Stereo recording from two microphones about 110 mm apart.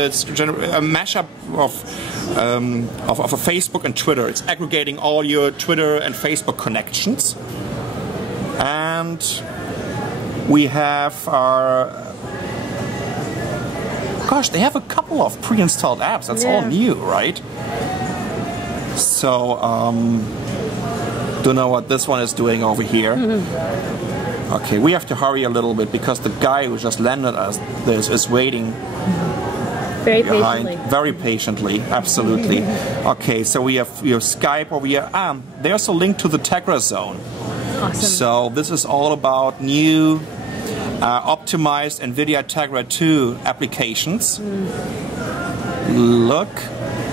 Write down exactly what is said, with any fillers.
It's a mashup of, um, of, of a Facebook and Twitter. It's aggregating all your Twitter and Facebook connections. And we have our... Gosh, they have a couple of pre-installed apps. That's yeah. all new, right? So, um... don't know what this one is doing over here. Mm-hmm. Okay, we have to hurry a little bit because the guy who just landed us this is waiting very behind, patiently. Very patiently, absolutely. Okay, so we have, we have Skype over here. Ah, there's a link to the Tegra Zone. Awesome. So this is all about new, uh, optimized NVIDIA Tegra two applications. Mm. Look.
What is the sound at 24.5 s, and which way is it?
Speech, 45° right (ahead or behind).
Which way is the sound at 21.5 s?
50° right (ahead or behind).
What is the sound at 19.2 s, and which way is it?
Speech, 45° right (ahead or behind).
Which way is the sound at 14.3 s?
45° right (ahead or behind).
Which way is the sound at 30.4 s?
45° right (ahead or behind).